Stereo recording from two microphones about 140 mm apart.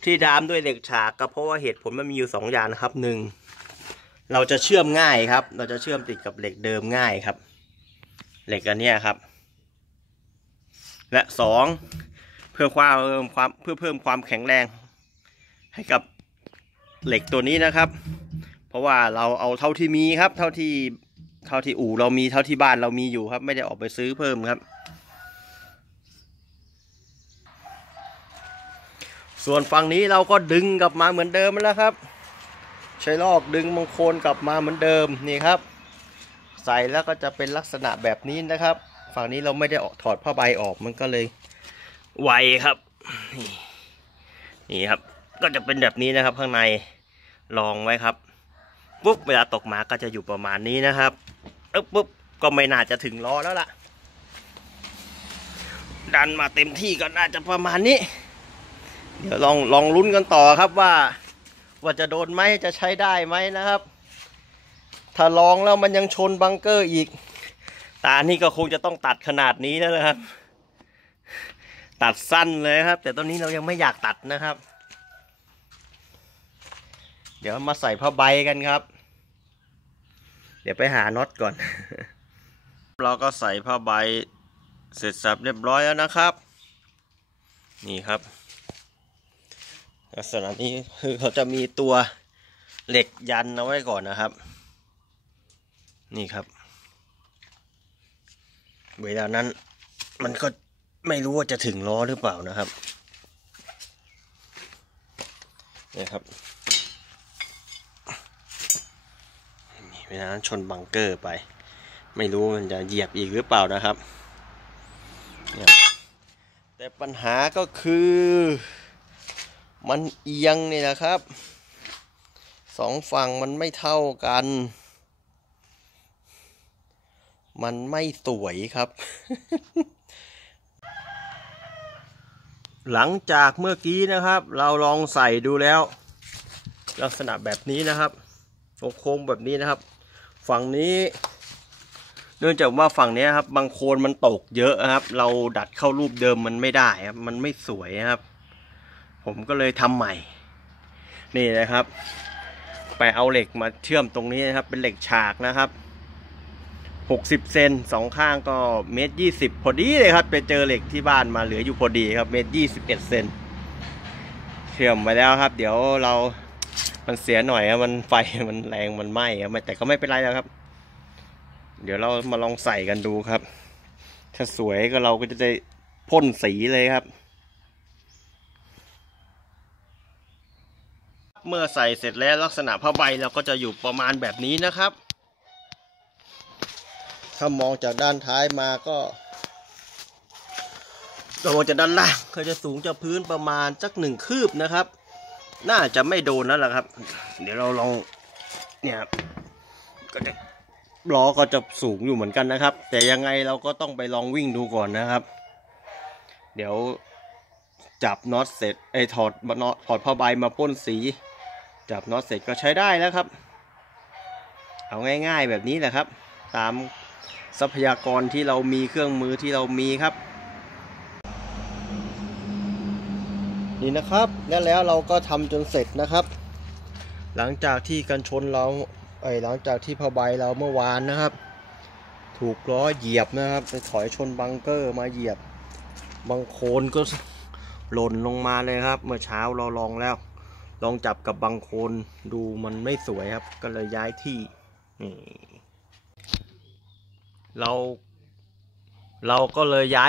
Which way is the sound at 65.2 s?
15° right (ahead or behind).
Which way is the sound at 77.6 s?
10° right (ahead or behind).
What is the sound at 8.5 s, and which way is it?
Speech, 5° left (ahead or behind).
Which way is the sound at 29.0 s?
10° right (ahead or behind).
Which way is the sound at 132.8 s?
15° right (ahead or behind).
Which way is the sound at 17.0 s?
Centre (ahead or behind).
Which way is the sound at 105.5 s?
30° right (ahead or behind).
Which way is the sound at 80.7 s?
15° right (ahead or behind).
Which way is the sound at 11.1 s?
5° left (ahead or behind).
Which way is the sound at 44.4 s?
10° right (ahead or behind).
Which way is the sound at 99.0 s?
30° right (ahead or behind).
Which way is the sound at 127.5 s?
5° right (ahead or behind).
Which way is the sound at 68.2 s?
Centre (ahead or behind).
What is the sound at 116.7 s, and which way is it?
Speech, 15° right (ahead or behind).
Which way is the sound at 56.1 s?
5° right (ahead or behind).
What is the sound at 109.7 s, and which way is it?
Speech, 15° right (ahead or behind).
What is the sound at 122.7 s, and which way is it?
Speech, 5° right (ahead or behind).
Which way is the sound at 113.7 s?
10° right (ahead or behind).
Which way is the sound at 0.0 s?
15° left (ahead or behind).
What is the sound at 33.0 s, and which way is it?
Speech, 10° right (ahead or behind).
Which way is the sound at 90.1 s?
20° right (ahead or behind).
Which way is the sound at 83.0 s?
5° left (ahead or behind).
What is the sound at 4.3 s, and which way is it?
Speech, 5° right (ahead or behind).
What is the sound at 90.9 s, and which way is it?
Speech, 35° right (ahead or behind).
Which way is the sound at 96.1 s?
20° right (ahead or behind).